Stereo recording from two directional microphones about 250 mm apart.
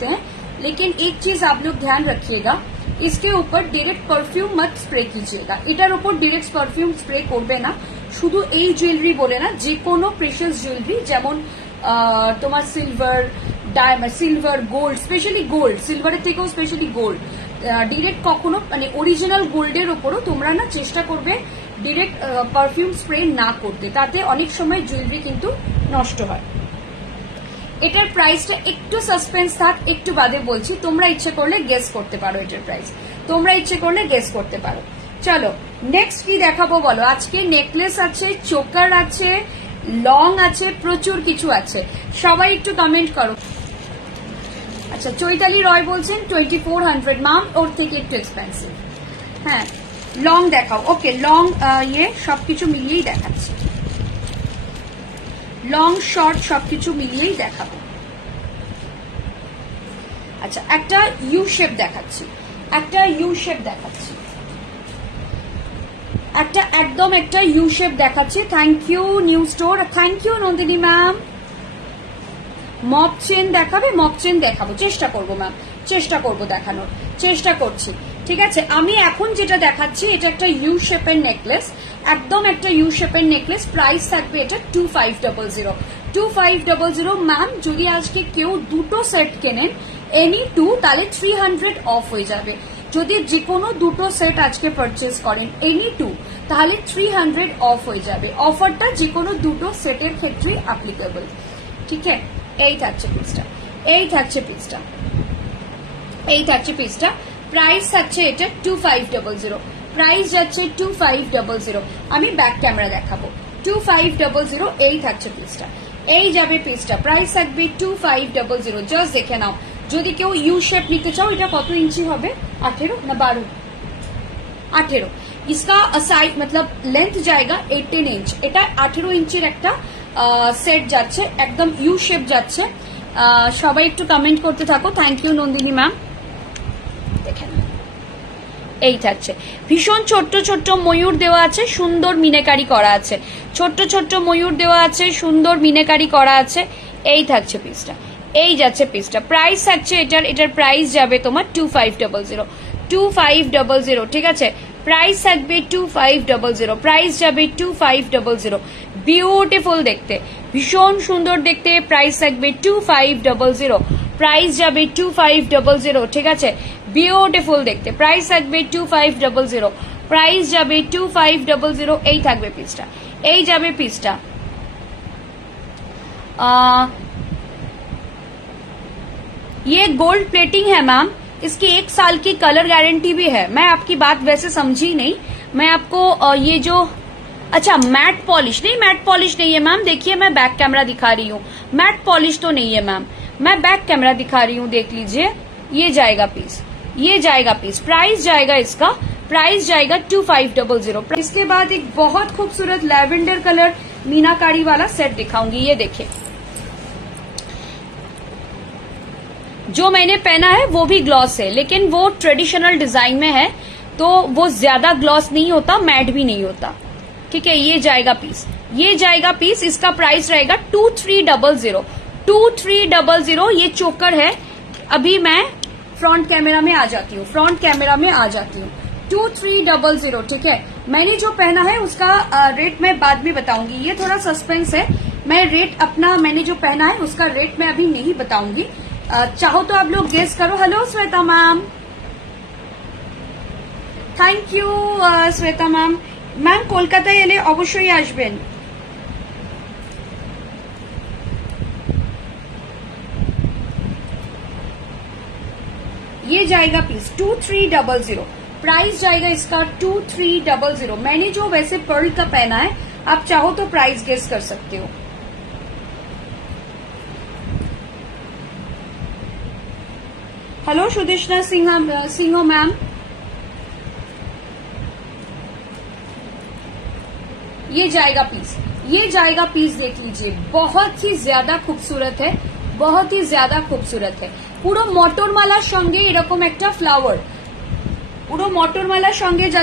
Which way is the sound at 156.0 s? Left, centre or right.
Centre.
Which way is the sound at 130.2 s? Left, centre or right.
Centre.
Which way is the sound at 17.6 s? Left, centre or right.
Centre.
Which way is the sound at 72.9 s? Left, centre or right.
Centre.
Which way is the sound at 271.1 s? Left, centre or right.
Centre.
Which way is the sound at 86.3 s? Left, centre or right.
Centre.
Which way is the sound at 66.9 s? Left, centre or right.
Centre.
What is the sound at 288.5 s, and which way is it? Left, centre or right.
A woman's voice, centre.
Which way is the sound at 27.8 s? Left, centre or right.
Centre.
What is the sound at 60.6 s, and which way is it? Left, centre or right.
A woman's voice, centre.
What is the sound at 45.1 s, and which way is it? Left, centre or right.
A woman's voice, centre.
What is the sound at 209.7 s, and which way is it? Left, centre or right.
A woman's voice, centre.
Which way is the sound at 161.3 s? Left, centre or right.
Centre.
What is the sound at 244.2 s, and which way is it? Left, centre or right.
A woman's voice, centre.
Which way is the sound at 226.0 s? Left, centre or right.
Centre.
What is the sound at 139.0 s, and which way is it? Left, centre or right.
A woman's voice, centre.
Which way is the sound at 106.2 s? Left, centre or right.
Centre.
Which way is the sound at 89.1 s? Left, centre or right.
Centre.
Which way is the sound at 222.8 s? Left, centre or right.
Centre.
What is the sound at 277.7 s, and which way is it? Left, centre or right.
A woman's voice, centre.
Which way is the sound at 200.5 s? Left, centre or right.
Centre.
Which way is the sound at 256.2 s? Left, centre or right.
Centre.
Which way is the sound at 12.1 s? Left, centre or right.
Centre.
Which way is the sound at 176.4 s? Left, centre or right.
Centre.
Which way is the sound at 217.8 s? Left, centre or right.
Centre.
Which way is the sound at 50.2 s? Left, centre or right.
Centre.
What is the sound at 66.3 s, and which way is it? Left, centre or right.
A woman's voice, centre.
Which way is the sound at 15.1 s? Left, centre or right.
Centre.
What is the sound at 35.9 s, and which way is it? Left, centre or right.
A woman's voice, centre.